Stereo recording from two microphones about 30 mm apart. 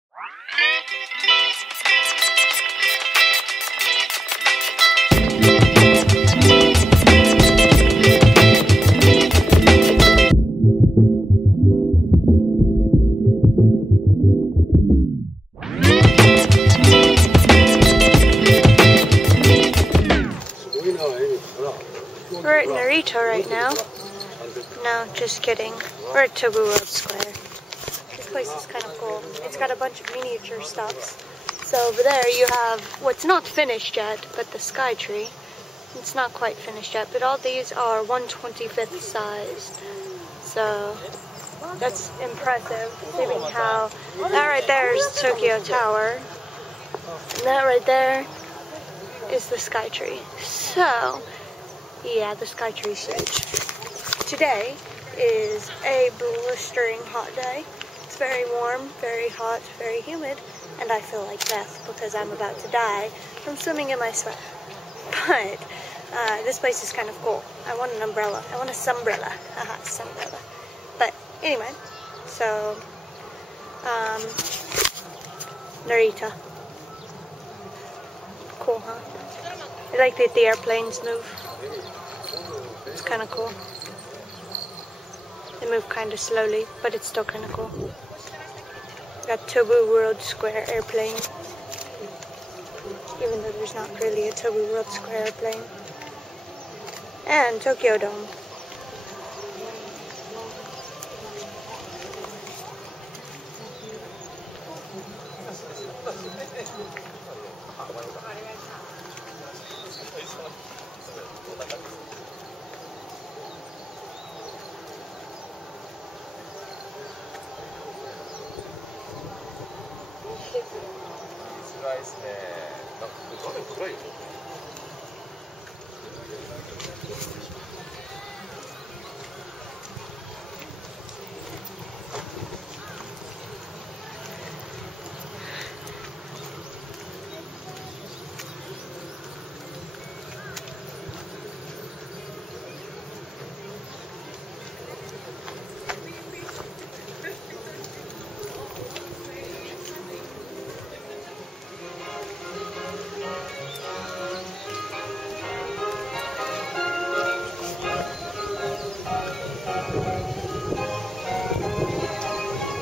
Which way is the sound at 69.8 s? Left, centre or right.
Centre.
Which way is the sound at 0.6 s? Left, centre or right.
Centre.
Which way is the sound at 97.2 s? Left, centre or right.
Left.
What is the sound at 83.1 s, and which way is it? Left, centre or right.
Speech, centre.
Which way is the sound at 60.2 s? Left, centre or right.
Centre.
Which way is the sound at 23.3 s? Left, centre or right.
Centre.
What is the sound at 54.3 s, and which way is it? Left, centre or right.
Speech, centre.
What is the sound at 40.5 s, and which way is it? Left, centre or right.
Speech, centre.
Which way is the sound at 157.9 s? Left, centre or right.
Centre.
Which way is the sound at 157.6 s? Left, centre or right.
Left.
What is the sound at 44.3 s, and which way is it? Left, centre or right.
Speech, centre.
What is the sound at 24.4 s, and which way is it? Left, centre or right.
Speech, centre.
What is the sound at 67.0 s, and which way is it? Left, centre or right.
Speech, centre.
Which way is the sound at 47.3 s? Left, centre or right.
Centre.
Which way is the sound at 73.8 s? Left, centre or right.
Centre.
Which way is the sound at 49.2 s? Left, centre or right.
Centre.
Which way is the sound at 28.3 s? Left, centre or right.
Centre.